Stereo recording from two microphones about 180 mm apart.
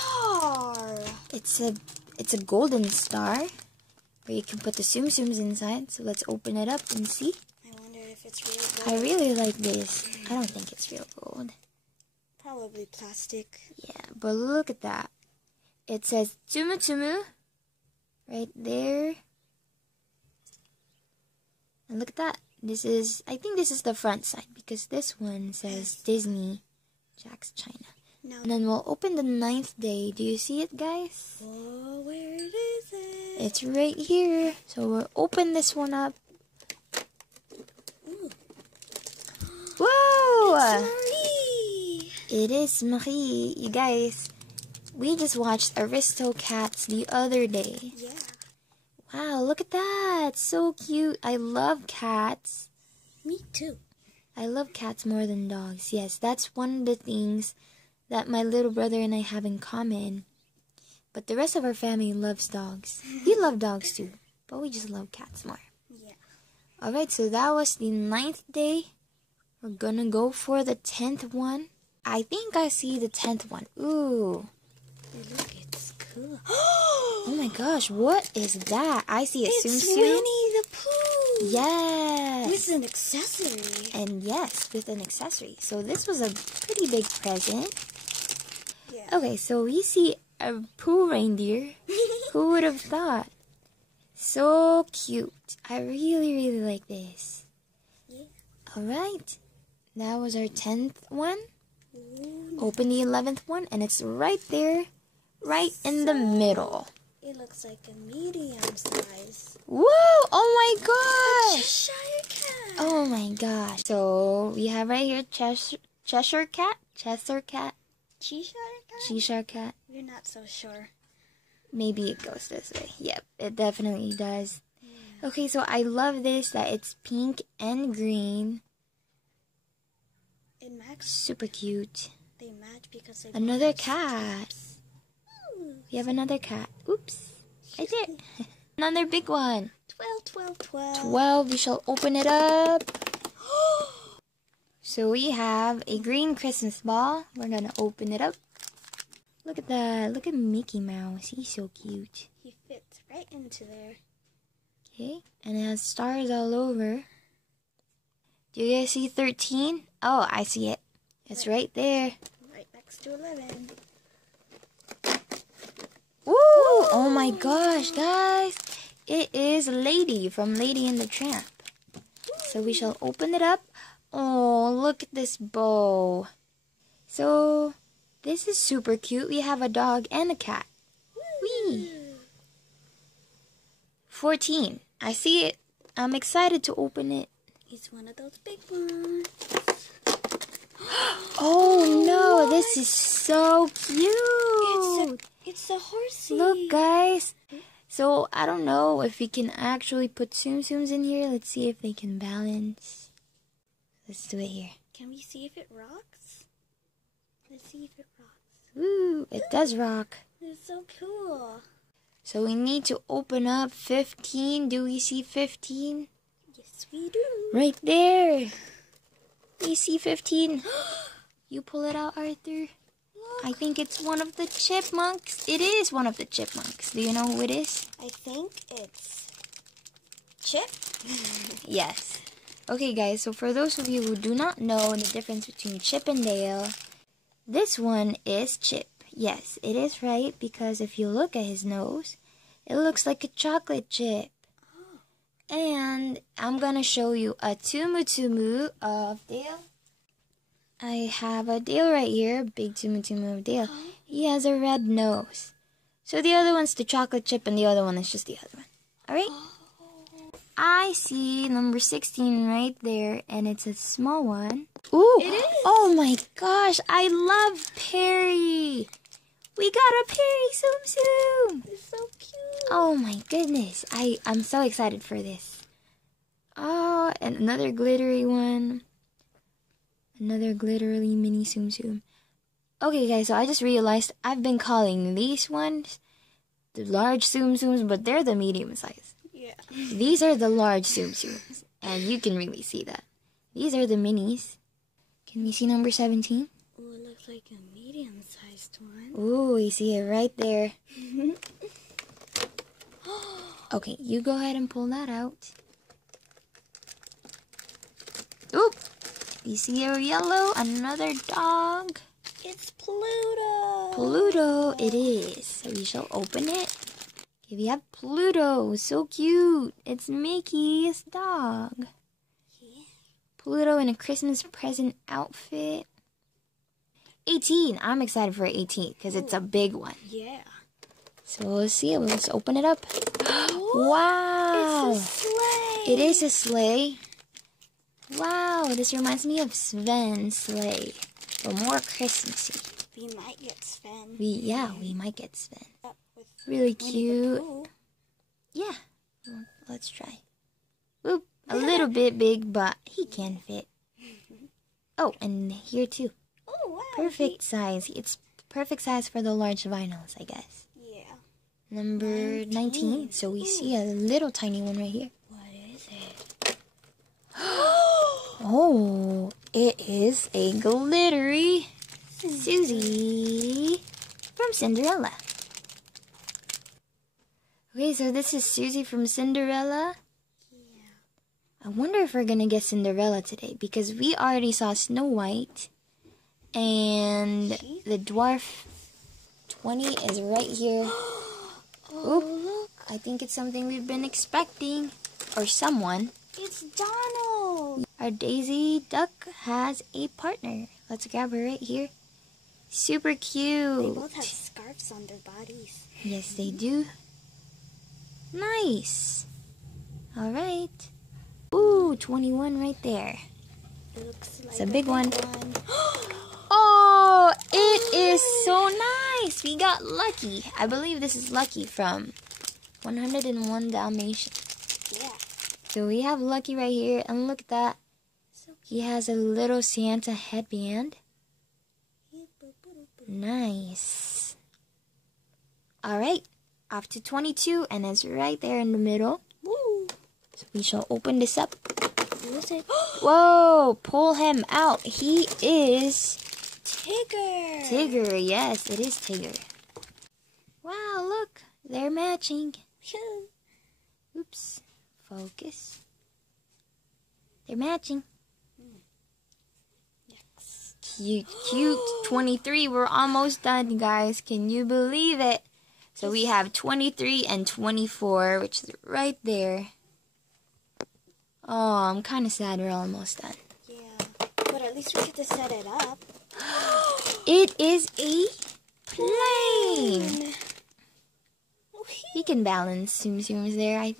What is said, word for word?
star. It's a it's a golden star where you can put the Tsum Tsums inside. So let's open it up and see. I wonder if it's real gold. I really like this. I don't think it's real gold. Probably plastic. Yeah, but look at that. It says Tsumu Tsumu right there. And look at that. This is, I think this is the front side because this one says Disney Jack's China. No. And then we'll open the ninth day. Do you see it, guys? Oh, where is it? It's right here. So we'll open this one up. Ooh. Whoa! It's Marie! It is Marie. You guys, we just watched Aristocats the other day. Yeah. Wow, look at that. So cute. I love cats. Me too. I love cats more than dogs. Yes, that's one of the things that my little brother and I have in common. But the rest of our family loves dogs. We love dogs too, but we just love cats more. Yeah. Alright, so that was the ninth day. We're gonna go for the tenth one. I think I see the tenth one. Ooh. Look, it's cool. Oh my gosh, what is that? I see a Tsum Tsum. It's Winnie the Pooh. Yes. With an accessory. And yes, with an accessory. So this was a pretty big present. Yeah. Okay, so we see a Pooh reindeer. Who would have thought? So cute. I really, really like this. Yeah. Alright. That was our tenth one. Ooh. Open the eleventh one, and it's right there. Right in the middle. It looks like a medium size. Whoa! Oh my gosh! A Cheshire Cat. Oh my gosh. So we have right here Cheshire, Cheshire Cat? Cheshire Cat? Cheshire Cat? Cheshire Cat. You're not so sure. Maybe it goes this way. Yep, it definitely does. Yeah. Okay, so I love this, that it's pink and green. It matches. Super cute. They match because they Another cat. Stripes. We have another cat. Oops. Right there. Another big one. Twelve, twelve, twelve. Twelve. We shall open it up. So we have a green Christmas ball. We're going to open it up. Look at that. Look at Mickey Mouse. He's so cute. He fits right into there. Okay. And it has stars all over. Do you guys see thirteen? Oh, I see it. It's right, right there. Right next to eleven. Ooh, Ooh! Oh my gosh, guys. It is Lady from Lady and the Tramp. So we shall open it up. Oh, look at this bow. So, this is super cute. We have a dog and a cat. Whee! fourteen. I see it. I'm excited to open it. It's one of those big ones. Oh no, this is so cute. It's a It's a horsey. Look, guys. So, I don't know if we can actually put Tsum Tsums in here. Let's see if they can balance. Let's do it here. Can we see if it rocks? Let's see if it rocks. Woo, it does rock. It's so cool. So, we need to open up fifteen. Do we see fifteen? Yes, we do. Right there. We see fifteen. You pull it out, Arthur. I think it's one of the chipmunks. It is one of the chipmunks. Do you know who it is? I think it's Chip. Yes. Okay, guys. So for those of you who do not know the difference between Chip and Dale, this one is Chip. Yes, it is right because if you look at his nose, it looks like a chocolate chip. Oh. And I'm going to show you a Tsum Tsum of Dale. I have a Dale right here, big Tsum Tsum of Dale. He has a red nose. So the other one's the chocolate chip and the other one is just the other one. Alright? I see number sixteen right there, and it's a small one. Ooh! It is! Oh my gosh, I love Perry! We got a Perry Tsum Tsum! It's so cute! Oh my goodness, I, I'm so excited for this. Oh, and another glittery one. Another glittery mini Tsum Tsum. Okay guys, so I just realized I've been calling these ones the large Tsum Tsums, but they're the medium size. Yeah. These are the large Tsum Tsums, and you can really see that. These are the minis. Can we see number seventeen? Oh, it looks like a medium-sized one. Ooh, we see it right there. Okay, you go ahead and pull that out. Oop! You see a yellow, another dog. It's Pluto. Pluto, it is. So we shall open it. Okay, we have Pluto. So cute. It's Mickey's dog. Yeah. Pluto in a Christmas present outfit. eighteen. I'm excited for eighteen because it's a big one. Yeah. So let's see. Let's open it up. Wow. It's a sleigh. It is a sleigh. Wow. This reminds me of Sven's sleigh. But more Christmassy. We might get Sven. We yeah, we might get Sven. Uh, really cute. Yeah. Well, let's try. Oop, a little bit big, but he can fit. Oh, and here too. Oh wow. Perfect size. It's perfect size for the large vinyls, I guess. Yeah. Number nineteen. So we Ooh. see a little tiny one right here. What is it? Oh, it is a glittery Susie from Cinderella. Okay, so this is Susie from Cinderella. Yeah. I wonder if we're going to get Cinderella today, because we already saw Snow White. And the dwarf twenty is right here. Oh, look. I think it's something we've been expecting. Or someone. It's Donald. Our Daisy Duck has a partner. Let's grab her right here. Super cute. They both have scarves on their bodies. Yes, they do. Nice. All right. Ooh, twenty-one right there. It looks like it's a big one. one. Oh, it is so nice. We got Lucky. I believe this is Lucky from one oh one Dalmatians. Yeah. So we have Lucky right here, and look at that. He has a little Santa headband. Nice. Alright, off to twenty-two, and it's right there in the middle. Woo. So we shall open this up. Whoa, pull him out. He is... Tigger. Tigger, yes, it is Tigger. Wow, look, they're matching. Oops. Focus. They're matching. Next. Cute, cute. twenty-three. We're almost done, guys. Can you believe it? So we have twenty-three and twenty-four, which is right there. Oh, I'm kind of sad we're almost done. Yeah, but at least we get to set it up. It is a plane. He can balance Tsum Tsums there, I think.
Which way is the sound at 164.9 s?
15° right (ahead or behind).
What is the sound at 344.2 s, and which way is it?
Speech, centre (ahead or behind).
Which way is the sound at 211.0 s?
45° left (ahead or behind).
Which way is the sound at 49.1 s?
5° left (ahead or behind).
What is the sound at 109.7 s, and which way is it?
A woman's voice, centre (ahead or behind).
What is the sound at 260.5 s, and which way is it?
Speech, 5° left (ahead or behind).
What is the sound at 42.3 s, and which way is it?
Speech, 5° left (ahead or behind).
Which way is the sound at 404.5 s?
40° left (ahead or behind).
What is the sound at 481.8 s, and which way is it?
Cat, 30° left (ahead or behind).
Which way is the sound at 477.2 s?
5° right (ahead or behind).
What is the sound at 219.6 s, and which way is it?
Speech, 5° right (ahead or behind).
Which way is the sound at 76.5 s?
40° left (ahead or behind).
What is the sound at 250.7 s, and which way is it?
Speech, centre (ahead or behind).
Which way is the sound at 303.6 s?
5° right (ahead or behind).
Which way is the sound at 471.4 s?
5° left (ahead or behind).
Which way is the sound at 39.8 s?
10° left (ahead or behind).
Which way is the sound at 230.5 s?
30° left (ahead or behind).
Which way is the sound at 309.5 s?
10° left (ahead or behind).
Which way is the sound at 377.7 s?
5° left (ahead or behind).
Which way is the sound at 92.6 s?
5° left (ahead or behind).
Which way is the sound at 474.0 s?
10° right (ahead or behind).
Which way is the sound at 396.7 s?
25° left (ahead or behind).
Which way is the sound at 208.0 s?
50° left (ahead or behind).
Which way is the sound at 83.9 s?
5° left (ahead or behind).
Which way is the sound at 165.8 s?
10° right (ahead or behind).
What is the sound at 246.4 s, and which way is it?
Speech, centre (ahead or behind).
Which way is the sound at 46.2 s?
10° left (ahead or behind).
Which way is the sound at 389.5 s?
35° right (ahead or behind).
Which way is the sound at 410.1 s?
5° left (ahead or behind).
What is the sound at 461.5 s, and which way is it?
Speech, centre (ahead or behind).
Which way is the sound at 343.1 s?
30° left (ahead or behind).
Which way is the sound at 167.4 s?
5° right (ahead or behind).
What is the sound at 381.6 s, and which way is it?
Speech, 5° left (ahead or behind).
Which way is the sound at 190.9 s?
5° right (ahead or behind).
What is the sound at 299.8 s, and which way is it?
Speech, 10° left (ahead or behind).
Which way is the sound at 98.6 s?
10° left (ahead or behind).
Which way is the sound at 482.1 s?
5° left (ahead or behind).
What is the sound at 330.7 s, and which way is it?
Speech, 5° right (ahead or behind).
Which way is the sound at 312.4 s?
35° left (ahead or behind).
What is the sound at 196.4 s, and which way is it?
Speech, 10° left (ahead or behind).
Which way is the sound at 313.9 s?
Centre (ahead or behind).